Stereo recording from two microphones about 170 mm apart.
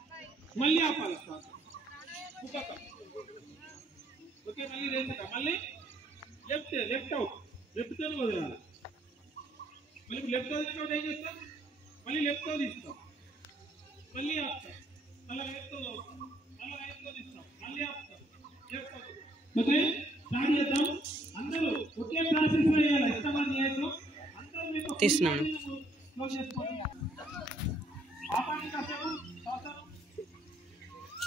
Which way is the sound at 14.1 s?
45° left (ahead or behind).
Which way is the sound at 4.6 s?
40° left (ahead or behind).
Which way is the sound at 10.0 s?
45° left (ahead or behind).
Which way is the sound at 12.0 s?
45° left (ahead or behind).